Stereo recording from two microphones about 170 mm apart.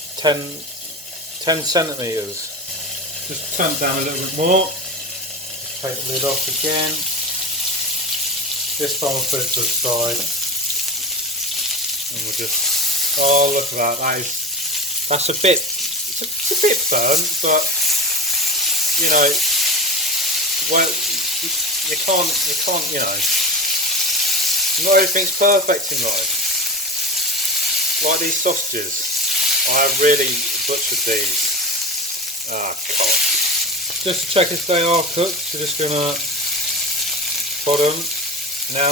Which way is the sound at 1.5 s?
20° right (ahead or behind).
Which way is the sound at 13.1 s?
55° right (ahead or behind).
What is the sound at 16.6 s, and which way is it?
Frying, 50° right (ahead or behind).